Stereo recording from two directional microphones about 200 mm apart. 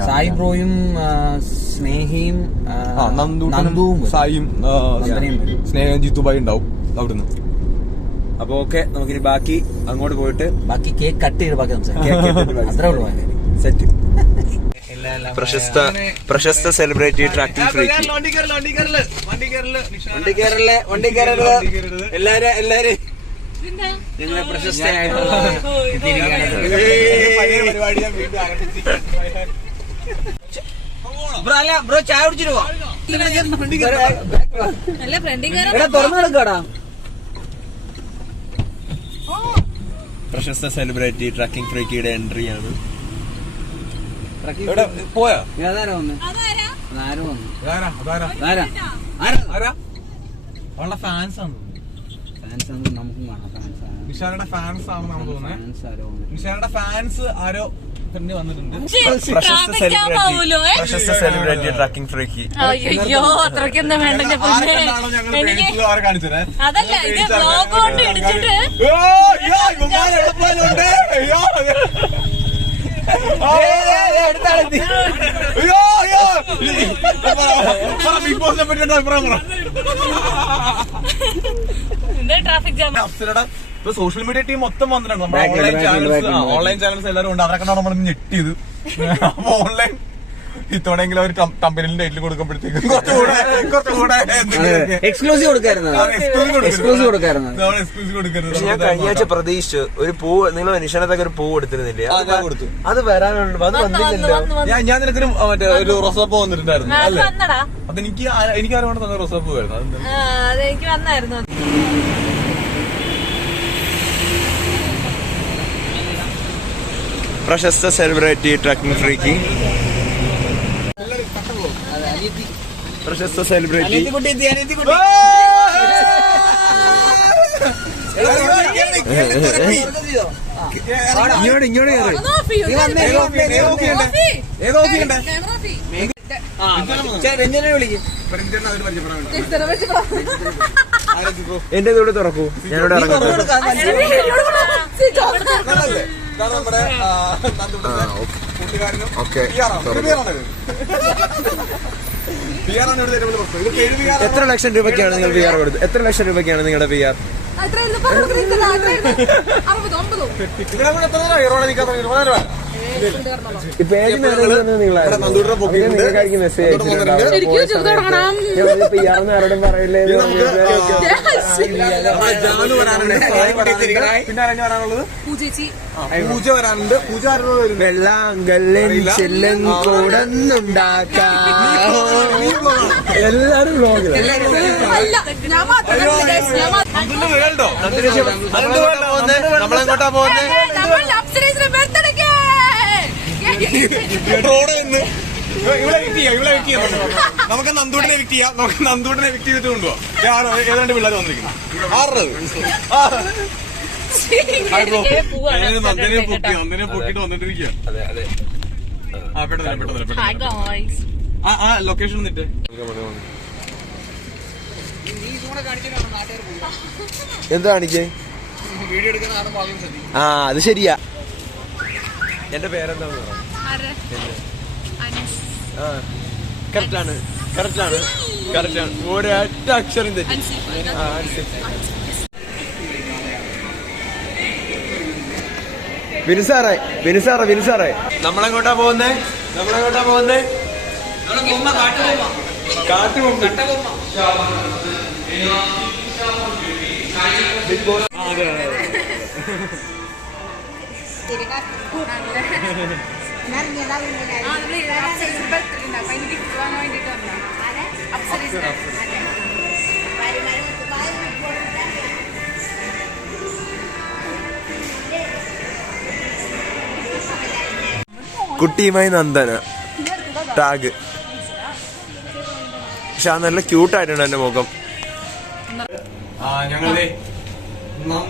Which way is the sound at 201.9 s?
50° right (ahead or behind).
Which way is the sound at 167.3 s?
60° right (ahead or behind).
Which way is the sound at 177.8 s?
65° right (ahead or behind).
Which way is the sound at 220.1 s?
10° right (ahead or behind).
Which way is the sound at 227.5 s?
5° right (ahead or behind).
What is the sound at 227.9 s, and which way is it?
Speech, 25° right (ahead or behind).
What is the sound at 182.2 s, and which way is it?
Speech, 30° right (ahead or behind).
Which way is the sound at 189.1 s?
Centre (ahead or behind).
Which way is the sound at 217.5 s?
20° right (ahead or behind).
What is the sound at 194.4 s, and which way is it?
Speech, 55° right (ahead or behind).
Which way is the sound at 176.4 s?
20° left (ahead or behind).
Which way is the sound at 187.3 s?
35° right (ahead or behind).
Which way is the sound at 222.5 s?
Centre (ahead or behind).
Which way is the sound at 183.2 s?
60° right (ahead or behind).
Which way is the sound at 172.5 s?
60° left (ahead or behind).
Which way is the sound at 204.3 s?
60° right (ahead or behind).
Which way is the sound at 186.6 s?
20° right (ahead or behind).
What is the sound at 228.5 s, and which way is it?
Speech, centre (ahead or behind).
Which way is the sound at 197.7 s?
40° right (ahead or behind).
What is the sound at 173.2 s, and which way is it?
Speech, 65° right (ahead or behind).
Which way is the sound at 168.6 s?
55° right (ahead or behind).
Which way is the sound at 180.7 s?
65° right (ahead or behind).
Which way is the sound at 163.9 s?
60° right (ahead or behind).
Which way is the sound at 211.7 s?
40° right (ahead or behind).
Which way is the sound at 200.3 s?
25° right (ahead or behind).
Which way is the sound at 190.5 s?
10° right (ahead or behind).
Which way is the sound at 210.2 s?
25° right (ahead or behind).